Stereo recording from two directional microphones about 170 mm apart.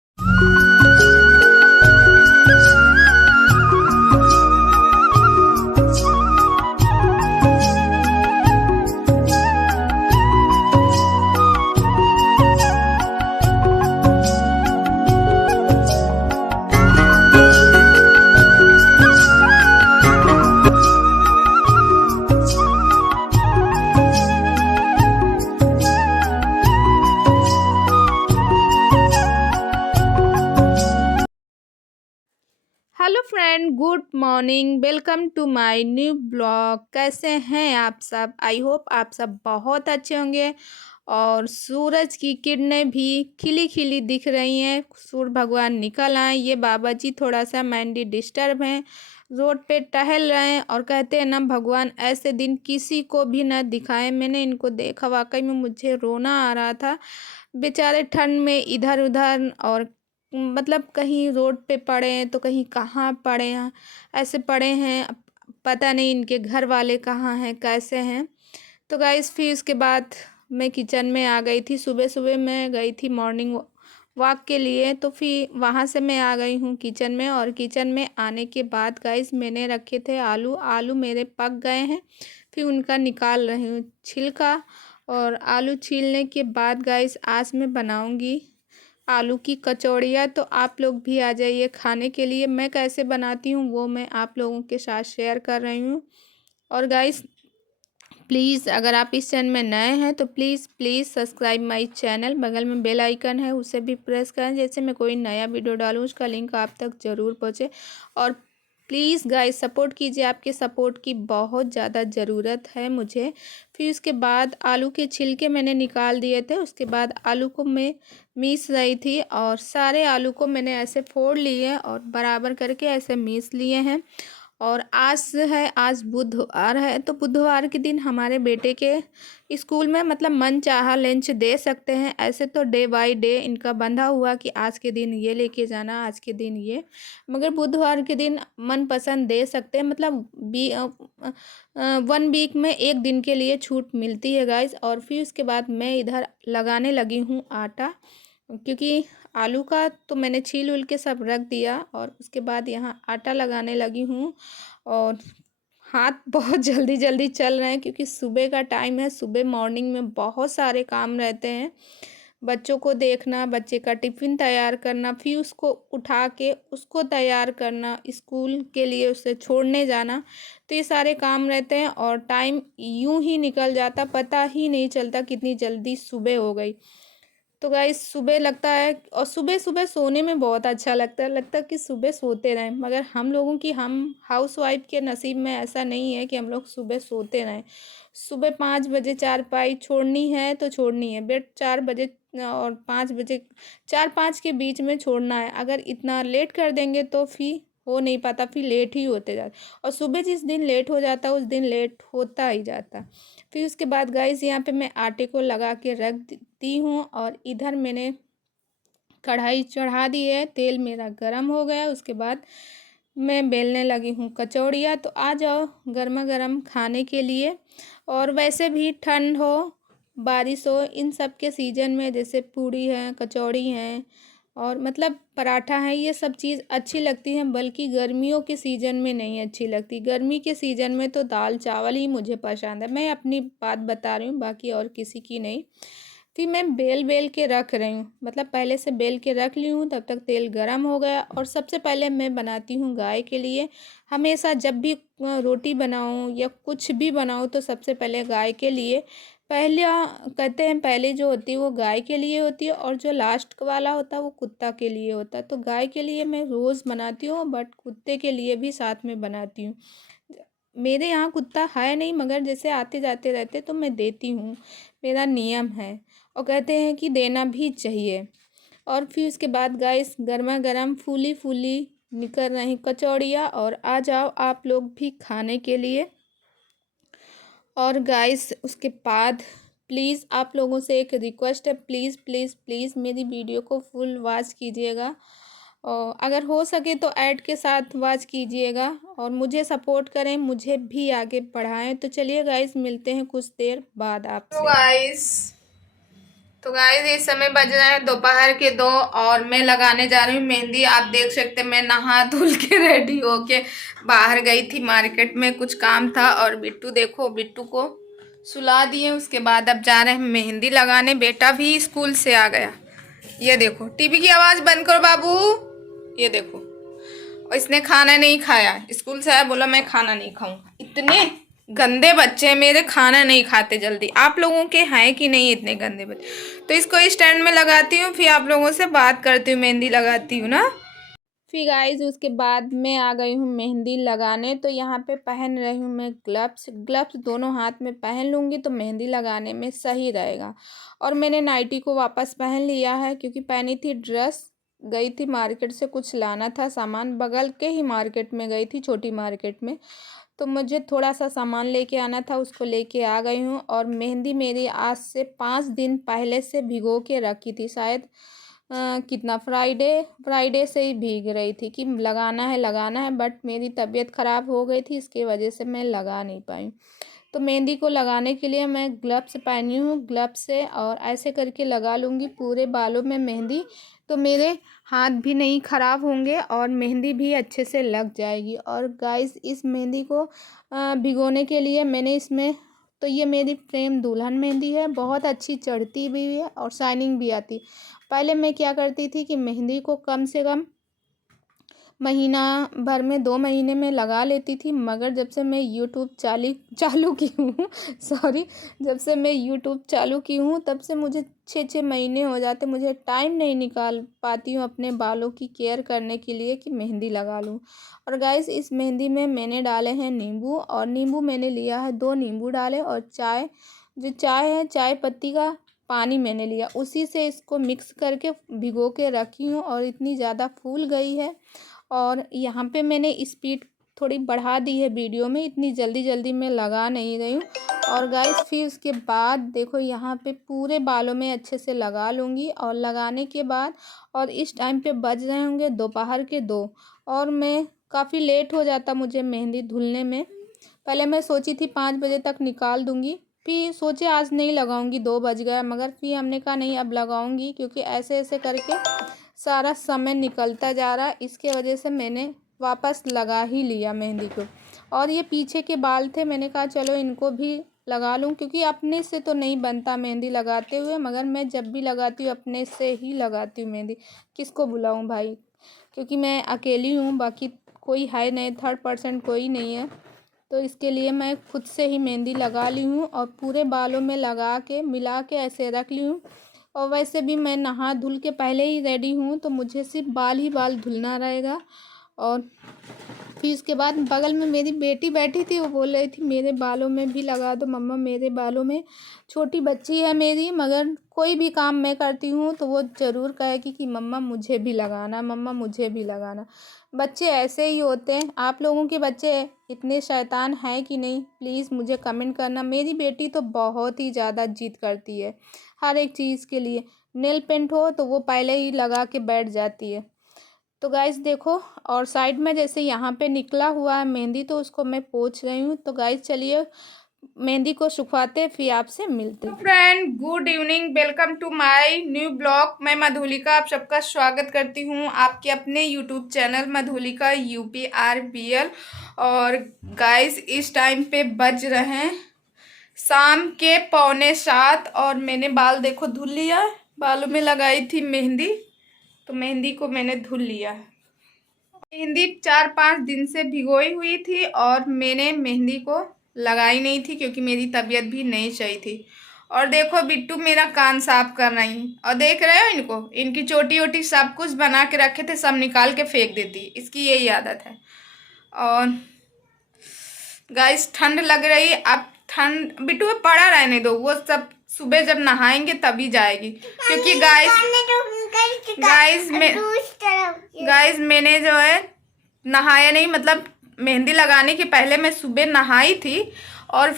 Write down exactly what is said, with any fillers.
Hello friend, good morning. Welcome to my new blog. कैसे हैं आप सब? आई होप आप सब बहुत अच्छे होंगे। और सूरज की किरणें भी खिली खिली दिख रही हैं। सूर्य भगवान निकल आए। ये बाबा जी थोड़ा सा मेंटली डिस्टर्ब हैं, रोड पे टहल रहे हैं और कहते हैं ना, भगवान ऐसे दिन किसी को भी ना दिखाए। मैंने इनको देखा, वाकई में मुझे रोना आ रहा था। बेचारे ठंड में इधर उधर, और मतलब कहीं रोड पे पड़े हैं तो कहीं कहाँ पड़े हैं, ऐसे पड़े हैं। पता नहीं इनके घर वाले कहाँ हैं, कैसे हैं। तो गाइस, फिर उसके बाद मैं किचन में आ गई थी। सुबह सुबह मैं गई थी मॉर्निंग वॉक के लिए, तो फिर वहाँ से मैं आ गई हूँ किचन में। और किचन में आने के बाद गाइस, मैंने रखे थे आलू। आलू मेरे पक गए हैं, फिर उनका निकाल रही हूँ छिलका। और आलू छीलने के बाद गाइस, आज मैं बनाऊँगी आलू की कचौड़ियाँ। तो आप लोग भी आ जाइए खाने के लिए। मैं कैसे बनाती हूँ वो मैं आप लोगों के साथ शेयर कर रही हूँ। और गाइस, प्लीज़ अगर आप इस चैनल में नए हैं तो please please subscribe my channel. बगल में बेल आइकन है, उसे भी प्रेस करें, जैसे मैं कोई नया वीडियो डालूँ उसका लिंक आप तक ज़रूर पहुँचे। और प्लीज़ गाइस, सपोर्ट कीजिए, आपके सपोर्ट की बहुत ज़्यादा ज़रूरत है मुझे। फिर उसके बाद आलू के छिलके मैंने निकाल दिए थे। उसके बाद आलू को मैं मीस रही थी, और सारे आलू को मैंने ऐसे फोड़ लिए और बराबर करके ऐसे मीस लिए हैं। और आज है, आज बुधवार है, तो बुधवार के दिन हमारे बेटे के स्कूल में मतलब मन चाहा लंच दे सकते हैं। ऐसे तो डे बाय डे इनका बंधा हुआ कि आज के दिन ये लेके जाना, आज के दिन ये, मगर बुधवार के दिन मन पसंद दे सकते हैं। मतलब बी वन वीक में एक दिन के लिए छूट मिलती है गाइस। और फिर उसके बाद मैं इधर लगाने लगी हूँ आटा, क्योंकि आलू का तो मैंने छील उल के सब रख दिया। और उसके बाद यहाँ आटा लगाने लगी हूँ। और हाथ बहुत जल्दी जल्दी चल रहे हैं, क्योंकि सुबह का टाइम है। सुबह मॉर्निंग में बहुत सारे काम रहते हैं। बच्चों को देखना, बच्चे का टिफ़िन तैयार करना, फिर उसको उठा के उसको तैयार करना, स्कूल के लिए उसे छोड़ने जाना, तो ये सारे काम रहते हैं। और टाइम यूं ही निकल जाता, पता ही नहीं चलता कितनी जल्दी सुबह हो गई। तो गाइस, सुबह लगता है, और सुबह सुबह सोने में बहुत अच्छा लगता है लगता है कि सुबह सोते रहें। मगर हम लोगों की, हम हाउसवाइफ के नसीब में ऐसा नहीं है कि हम लोग सुबह सोते रहें। सुबह पाँच बजे चारपाई छोड़नी है तो छोड़नी है, बेड चार बजे और पाँच बजे चार पाँच के बीच में छोड़ना है। अगर इतना लेट कर देंगे तो फिर हो नहीं पाता, फिर लेट ही होते जाता। और सुबह जिस दिन लेट हो जाता है उस दिन लेट होता ही जाता। फिर उसके बाद गाइस, यहाँ पे मैं आटे को लगा के रख दी हूँ। और इधर मैंने कढ़ाई चढ़ा दी है, तेल मेरा गरम हो गया। उसके बाद मैं बेलने लगी हूँ कचौड़ियाँ। तो आ जाओ गर्मा गर्म खाने के लिए। और वैसे भी ठंड हो, बारिश हो, इन सब के सीज़न में जैसे पूड़ी है, कचौड़ी हैं, और मतलब पराठा है, ये सब चीज़ अच्छी लगती हैं। बल्कि गर्मियों के सीज़न में नहीं अच्छी लगती। गर्मी के सीज़न में तो दाल चावल ही मुझे पसंद है। मैं अपनी बात बता रही हूँ, बाकी और किसी की नहीं। फिर मैं बेल बेल के रख रही हूँ, मतलब पहले से बेल के रख ली हूँ। तब तक तेल गरम हो गया। और सबसे पहले मैं बनाती हूँ गाय के लिए। हमेशा जब भी रोटी बनाऊँ या कुछ भी बनाऊँ तो सबसे पहले गाय के लिए, पहले कहते हैं पहले जो होती है वो गाय के लिए होती है, और जो लास्ट वाला होता है वो कुत्ता के लिए होता है। तो गाय के लिए मैं रोज़ बनाती हूँ, बट कुत्ते के लिए भी साथ में बनाती हूँ। मेरे यहाँ कुत्ता है नहीं, मगर जैसे आते जाते रहते तो मैं देती हूँ, मेरा नियम है। और कहते हैं कि देना भी चाहिए। और फिर उसके बाद गाइस, गर्मा गर्म फूली फूली निकल रही कचौड़ियाँ। और आ जाओ आप लोग भी खाने के लिए। और गाइस, उसके बाद प्लीज़ आप लोगों से एक रिक्वेस्ट है, प्लीज़ प्लीज़ प्लीज़ मेरी वीडियो को फुल वॉच कीजिएगा। और अगर हो सके तो ऐड के साथ वॉच कीजिएगा, और मुझे सपोर्ट करें, मुझे भी आगे बढ़ाएं। तो चलिए गाइस, मिलते हैं कुछ देर बाद आपसे। तो गाइस, तो गाइस इस समय बज रहे हैं दोपहर के दो और मैं लगाने जा रही हूँ मेहंदी। आप देख सकते हैं मैं नहा धुल के रेडी होके बाहर गई थी मार्केट में, कुछ काम था। और बिट्टू देखो, बिट्टू को सुला दिए, उसके बाद अब जा रहे हैं मेहंदी लगाने। बेटा भी स्कूल से आ गया। ये देखो, टीवी की आवाज़ बंद करो बाबू। ये देखो, और इसने खाना नहीं खाया, स्कूल से आया बोला मैं खाना नहीं खाऊंगा। इतने गंदे बच्चे मेरे, खाना नहीं खाते जल्दी। आप लोगों के हैं कि नहीं इतने गंदे बच्चे? तो इसको स्टैंड में लगाती हूँ, फिर आप लोगों से बात करती हूँ, मेहंदी लगाती हूँ ना। फिर गाइस उसके बाद मैं आ गई हूँ मेहंदी लगाने। तो यहाँ पे पहन रही हूँ मैं ग्लव्स। ग्लव्स दोनों हाथ में पहन लूँगी तो मेहंदी लगाने में सही रहेगा। और मैंने नाइटी को वापस पहन लिया है क्योंकि पहनी थी ड्रेस, गई थी मार्केट से कुछ लाना था सामान, बगल के ही मार्केट में गई थी, छोटी मार्केट में। तो मुझे थोड़ा सा सामान लेके आना था, उसको लेके आ गई हूँ। और मेहंदी मेरी आज से पाँच दिन पहले से भिगो के रखी थी, शायद आ, कितना फ्राइडे फ्राइडे से ही भीग रही थी कि लगाना है लगाना है, बट मेरी तबीयत ख़राब हो गई थी, इसके वजह से मैं लगा नहीं पाई। तो मेहंदी को लगाने के लिए मैं ग्लव्स पहनी हूँ, ग्लव्स से और ऐसे करके लगा लूँगी पूरे बालों में मेहंदी। तो मेरे हाथ भी नहीं ख़राब होंगे और मेहंदी भी अच्छे से लग जाएगी। और गाइस इस मेहंदी को भिगोने के लिए मैंने इसमें, तो ये मेरी प्रेम दुल्हन मेहंदी है, बहुत अच्छी चढ़ती भी है और शाइनिंग भी आती। पहले मैं क्या करती थी कि मेहंदी को कम से कम महीना भर में, दो महीने में लगा लेती थी, मगर जब से मैं यूट्यूब चालू चालू की हूँ सॉरी जब से मैं यूट्यूब चालू की हूँ तब से मुझे छः छः महीने हो जाते, मुझे टाइम नहीं निकाल पाती हूँ अपने बालों की केयर करने के लिए कि मेहंदी लगा लूँ। और गाइस इस मेहंदी में मैंने डाले हैं नींबू, और नींबू मैंने लिया है, दो नींबू डाले, और चाय, जो चाय है चाय पत्ती का पानी मैंने लिया, उसी से इसको मिक्स करके भिगो के रखी हूँ। और इतनी ज़्यादा फूल गई है। और यहाँ पे मैंने स्पीड थोड़ी बढ़ा दी है वीडियो में, इतनी जल्दी जल्दी मैं लगा नहीं रही हूँ। और गाइस फिर उसके बाद देखो यहाँ पे पूरे बालों में अच्छे से लगा लूँगी। और लगाने के बाद, और इस टाइम पे बज रहे होंगे दोपहर के दो, और मैं काफ़ी लेट हो जाता मुझे मेहंदी धुलने में। पहले मैं सोची थी पाँच बजे तक निकाल दूँगी, फिर सोचे आज नहीं लगाऊंगी, दो बज गया, मगर फिर हमने कहा नहीं अब लगाऊंगी, क्योंकि ऐसे ऐसे करके सारा समय निकलता जा रहा है। इसके वजह से मैंने वापस लगा ही लिया मेहंदी को। और ये पीछे के बाल थे, मैंने कहा चलो इनको भी लगा लूँ, क्योंकि अपने से तो नहीं बनता मेहंदी लगाते हुए, मगर मैं जब भी लगाती हूँ अपने से ही लगाती हूँ मेहंदी। किसको बुलाऊँ भाई, क्योंकि मैं अकेली हूँ, बाकी कोई है नहीं, थर्ड पर्सन कोई नहीं है। तो इसके लिए मैं खुद से ही मेहंदी लगा ली हूँ और पूरे बालों में लगा के मिला के ऐसे रख ली हूँ। और वैसे भी मैं नहा धुल के पहले ही रेडी हूँ, तो मुझे सिर्फ बाल ही बाल धुलना रहेगा। और फिर उसके बाद बगल में मेरी बेटी बैठी थी, वो बोल रही थी मेरे बालों में भी लगा दो मम्मा, मेरे बालों में। छोटी बच्ची है मेरी, मगर कोई भी काम मैं करती हूँ तो वो ज़रूर कहेगी कि मम्मा मुझे भी लगाना, मम्मा मुझे भी लगाना। बच्चे ऐसे ही होते हैं। आप लोगों के बच्चे इतने शैतान हैं कि नहीं, प्लीज़ मुझे कमेंट करना। मेरी बेटी तो बहुत ही ज़्यादा जिद करती है हर एक चीज़ के लिए। नेल पेंट हो तो वो पहले ही लगा के बैठ जाती है। तो गाइस देखो, और साइड में जैसे यहाँ पे निकला हुआ है मेहंदी, तो उसको मैं पोंछ रही हूँ। तो गाइस चलिए मेहंदी को सुखाते फिर आपसे मिलते हैं। Friend good evening, welcome to my new blog. मैं मधुलिका आप सबका स्वागत करती हूँ आपके अपने YouTube channel Madhulika U P R B L. और गाइस इस टाइम पे बज रहे हैं शाम के पौने सात, और मैंने बाल देखो धुल लिया है। बालों में लगाई थी मेहंदी, तो मेहंदी को मैंने धुल लिया है। मेहंदी चार पाँच दिन से भिगोई हुई थी और मैंने मेहंदी को लगाई नहीं थी क्योंकि मेरी तबीयत भी नहीं सही थी। और देखो बिट्टू मेरा कान साफ कर रही है, और देख रहे हो इनको, इनकी चोटी वोटी सब कुछ बना के रखे थे, सब निकाल के फेंक देती, इसकी यही आदत है। और गाइस ठंड लग रही, अब ठंड बिट्टू पड़ा रहने दो, वो सब सुबह जब नहाएंगे तभी जाएगी। क्योंकि गाइस गाइस में गाइस मैंने जो है नहाया नहीं, मतलब मेहंदी लगाने के पहले मैं सुबह नहाई थी और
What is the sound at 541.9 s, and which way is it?
Speech, centre (ahead or behind).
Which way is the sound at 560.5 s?
5° right (ahead or behind).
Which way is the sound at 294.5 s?
Centre (ahead or behind).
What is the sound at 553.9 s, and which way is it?
A woman's voice, 20° right (ahead or behind).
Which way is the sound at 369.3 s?
30° left (ahead or behind).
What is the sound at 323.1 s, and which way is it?
A woman's voice, centre (ahead or behind).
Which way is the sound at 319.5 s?
20° right (ahead or behind).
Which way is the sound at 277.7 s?
40° left (ahead or behind).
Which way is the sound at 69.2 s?
50° left (ahead or behind).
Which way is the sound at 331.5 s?
40° left (ahead or behind).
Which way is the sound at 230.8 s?
35° left (ahead or behind).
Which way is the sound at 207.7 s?
40° left (ahead or behind).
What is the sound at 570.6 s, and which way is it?
Speech, 10° right (ahead or behind).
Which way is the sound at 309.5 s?
Centre (ahead or behind).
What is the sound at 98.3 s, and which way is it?
A woman's voice, 50° left (ahead or behind).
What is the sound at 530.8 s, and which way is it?
A woman's voice, 5° left (ahead or behind).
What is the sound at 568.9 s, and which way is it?
Speech, 10° right (ahead or behind).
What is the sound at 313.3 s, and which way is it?
A woman's voice, 15° right (ahead or behind).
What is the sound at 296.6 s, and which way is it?
A woman's voice, centre (ahead or behind).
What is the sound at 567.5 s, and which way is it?
A child's voice, 20° left (ahead or behind).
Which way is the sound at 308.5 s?
20° left (ahead or behind).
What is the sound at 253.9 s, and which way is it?
Speech, 35° left (ahead or behind).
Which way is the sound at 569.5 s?
5° left (ahead or behind).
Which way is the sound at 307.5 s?
10° left (ahead or behind).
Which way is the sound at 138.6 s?
45° left (ahead or behind).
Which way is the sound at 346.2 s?
30° left (ahead or behind).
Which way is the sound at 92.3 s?
45° left (ahead or behind).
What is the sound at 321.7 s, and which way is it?
Speech, 10° right (ahead or behind).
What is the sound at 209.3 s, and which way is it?
A woman's voice, 40° left (ahead or behind).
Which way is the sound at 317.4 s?
10° right (ahead or behind).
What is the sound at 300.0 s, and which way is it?
Speech, centre (ahead or behind).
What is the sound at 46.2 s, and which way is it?
Speech, 50° left (ahead or behind).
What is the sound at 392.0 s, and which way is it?
Speech, 25° left (ahead or behind).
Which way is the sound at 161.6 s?
40° left (ahead or behind).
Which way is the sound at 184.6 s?
40° left (ahead or behind).